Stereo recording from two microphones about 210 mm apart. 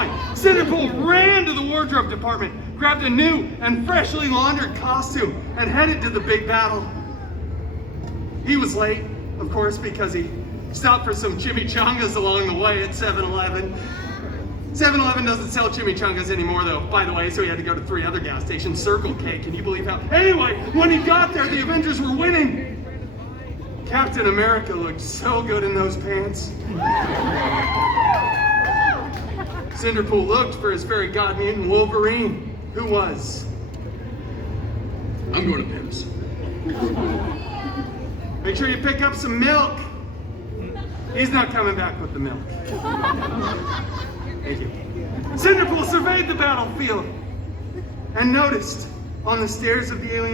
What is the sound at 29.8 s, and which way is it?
A man's voice, 20° left (ahead or behind).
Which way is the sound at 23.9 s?
20° left (ahead or behind).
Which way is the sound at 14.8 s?
20° left (ahead or behind).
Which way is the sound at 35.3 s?
15° left (ahead or behind).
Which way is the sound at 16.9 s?
20° left (ahead or behind).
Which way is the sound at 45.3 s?
15° left (ahead or behind).